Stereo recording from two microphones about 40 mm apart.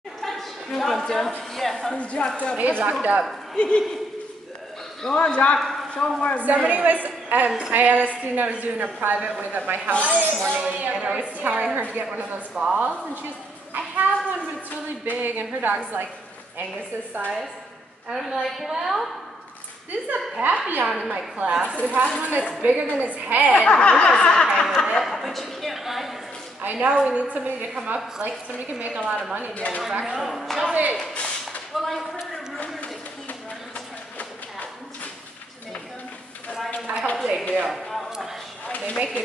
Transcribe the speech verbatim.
Yeah. He's jacked up. He's jacked up. Go on, Jack. Show him where it's Somebody made. was, um, I had a student I was doing a private with at my house this morning, and I was telling her to get one of those balls, and she was, I have one, but it's really big, and her dog's like Angus's size. And I'm like, well, this is a Papillon in my class. It has one that's bigger than his head. And he was okay with it. But you can't buy it. I know, we need somebody to come up, like somebody can make a lot of money manufacturing. Yeah, it. Well, I heard a rumor that King Runner's trying to get a patent to make them, but I don't know. I hope they do. They make it.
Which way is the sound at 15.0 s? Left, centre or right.
Right.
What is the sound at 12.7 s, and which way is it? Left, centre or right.
A woman's voice, right.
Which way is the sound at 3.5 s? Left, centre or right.
Left.